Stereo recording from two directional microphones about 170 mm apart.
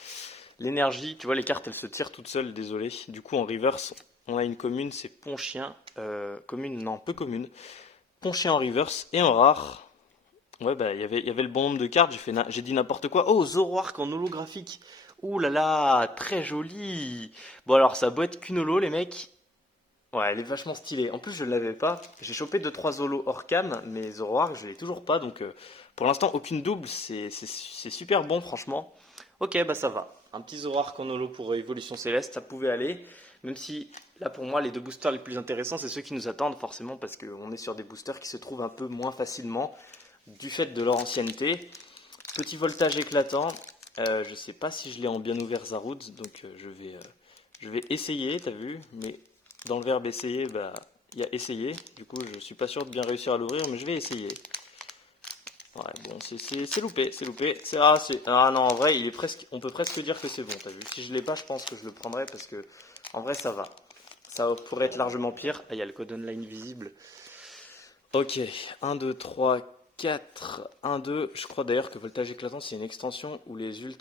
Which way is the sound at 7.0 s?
30° left (ahead or behind).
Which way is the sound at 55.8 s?
35° left (ahead or behind).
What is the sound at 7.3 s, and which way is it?
Speech, 40° left (ahead or behind).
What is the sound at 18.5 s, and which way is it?
Speech, 5° left (ahead or behind).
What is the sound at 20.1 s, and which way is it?
Speech, 15° left (ahead or behind).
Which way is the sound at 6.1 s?
5° left (ahead or behind).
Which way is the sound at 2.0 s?
35° left (ahead or behind).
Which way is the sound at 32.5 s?
15° left (ahead or behind).